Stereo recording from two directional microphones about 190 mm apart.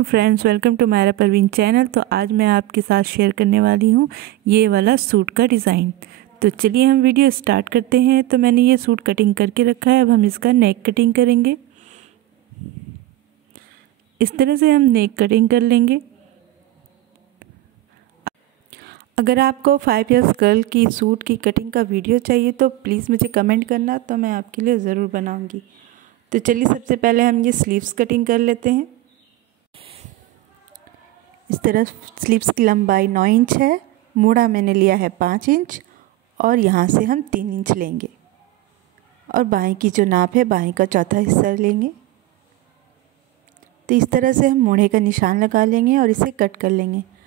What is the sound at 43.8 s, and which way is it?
A woman's voice, 45° right (ahead or behind).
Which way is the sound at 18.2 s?
55° right (ahead or behind).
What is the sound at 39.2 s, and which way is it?
A woman's voice, 45° right (ahead or behind).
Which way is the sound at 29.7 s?
30° right (ahead or behind).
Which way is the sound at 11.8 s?
35° right (ahead or behind).